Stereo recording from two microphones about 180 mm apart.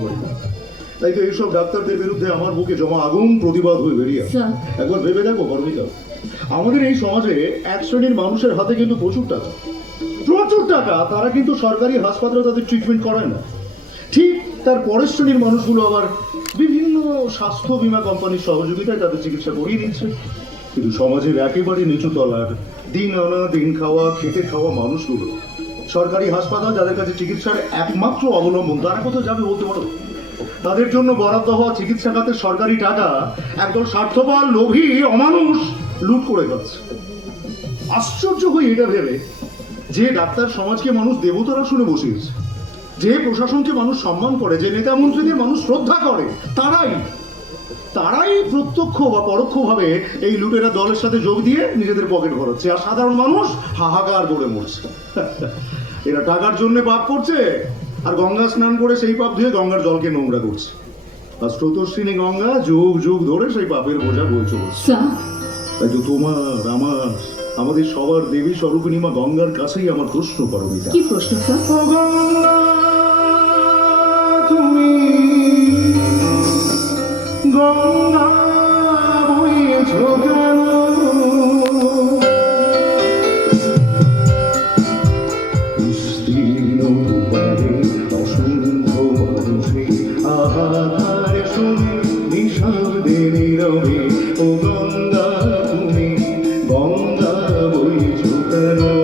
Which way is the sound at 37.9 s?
60° right (ahead or behind).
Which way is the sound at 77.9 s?
35° right (ahead or behind).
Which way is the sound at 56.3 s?
40° right (ahead or behind).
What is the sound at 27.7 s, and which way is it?
A man's voice, 25° right (ahead or behind).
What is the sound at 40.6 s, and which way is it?
Speech, 50° right (ahead or behind).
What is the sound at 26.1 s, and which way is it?
A man's voice, 35° right (ahead or behind).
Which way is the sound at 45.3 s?
45° right (ahead or behind).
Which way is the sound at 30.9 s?
30° right (ahead or behind).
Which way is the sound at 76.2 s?
40° right (ahead or behind).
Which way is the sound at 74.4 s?
40° right (ahead or behind).